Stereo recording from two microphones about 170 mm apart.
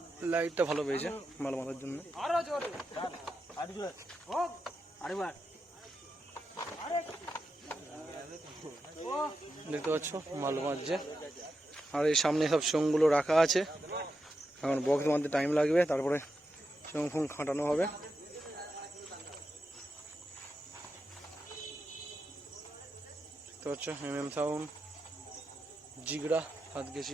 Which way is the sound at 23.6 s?
10° right (ahead or behind).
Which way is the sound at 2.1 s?
Centre (ahead or behind).